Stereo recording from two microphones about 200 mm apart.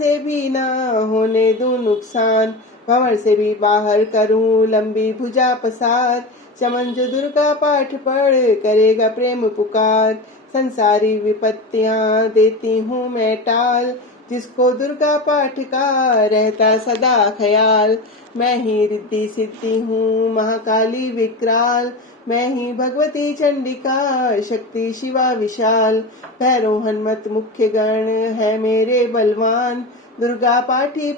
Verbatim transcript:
से भी ना होने दूं नुकसान, भंवर से भी बाहर करूं लंबी भुजा पसार। चमन जो दुर्गा पाठ पढ़ करेगा प्रेम पुकार, संसारी विपत्तियां देती हूँ मैं टाल। जिसको दुर्गा पाठ का रहता सदा ख्याल, मैं ही रिद्धि सिद्धि हूँ महाकाली विकराल। मैं ही भगवती चंडिका शक्ति शिवा विशाल, भैरव हनुमत मुख्य गण है मेरे बलवान। दुर्गा पाठी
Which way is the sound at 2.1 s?
35° left (ahead or behind).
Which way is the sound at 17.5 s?
90° left.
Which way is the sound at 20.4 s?
40° left (ahead or behind).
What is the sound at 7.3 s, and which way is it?
Speech, 40° left (ahead or behind).